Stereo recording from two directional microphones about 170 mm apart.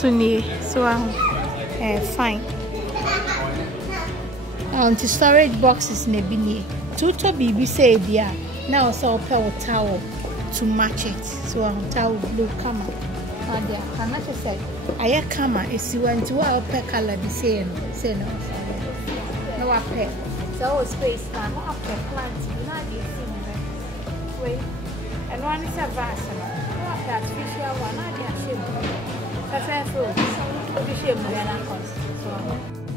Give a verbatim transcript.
Sunny, so um, uh, fine. Um, the storage boxes nebini. Tuto bibi say dia. Now also a towel to match it. So um, towel blue kama. And there, can I just say, I kama is you want to wear a color the same. Say no. No a pair. So space now. No a pair plants. Not the same. Wait. And one is a vase. No a pair special one. Not the shape. That's a food. The shape of the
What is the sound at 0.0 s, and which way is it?
A woman's voice, 5° right (ahead or behind).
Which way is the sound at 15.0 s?
45° right (ahead or behind).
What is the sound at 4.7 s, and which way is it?
A woman's voice, 50° right (ahead or behind).